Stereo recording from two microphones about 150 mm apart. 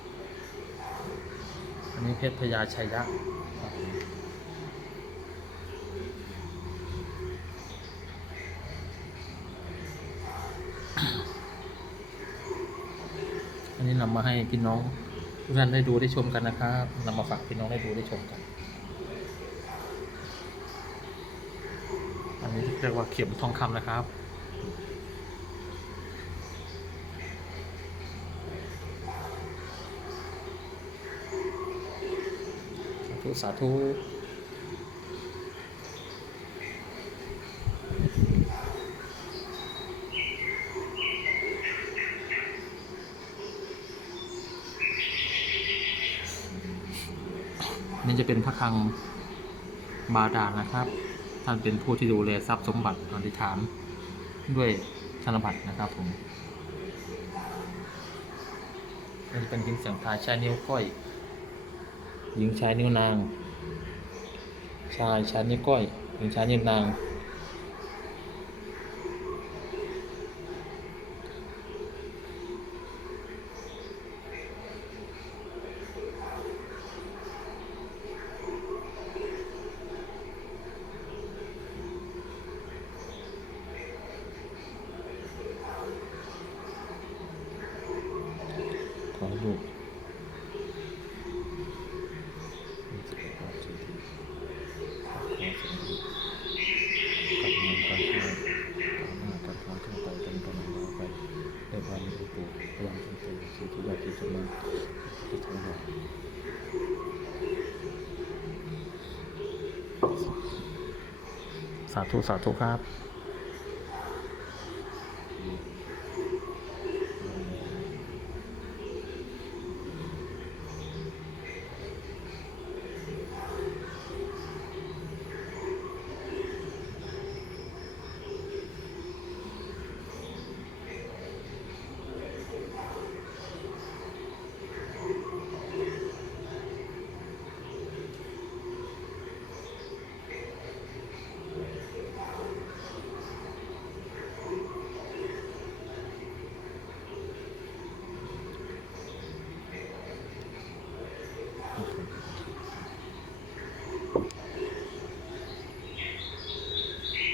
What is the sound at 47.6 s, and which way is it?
Dog, 35° right (ahead or behind).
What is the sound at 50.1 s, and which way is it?
Speech, 30° right (ahead or behind).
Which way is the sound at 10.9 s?
30° right (ahead or behind).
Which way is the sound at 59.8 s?
35° right (ahead or behind).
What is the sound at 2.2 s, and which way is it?
Speech, 15° right (ahead or behind).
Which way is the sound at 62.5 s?
60° right (ahead or behind).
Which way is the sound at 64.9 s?
45° right (ahead or behind).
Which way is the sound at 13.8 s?
30° right (ahead or behind).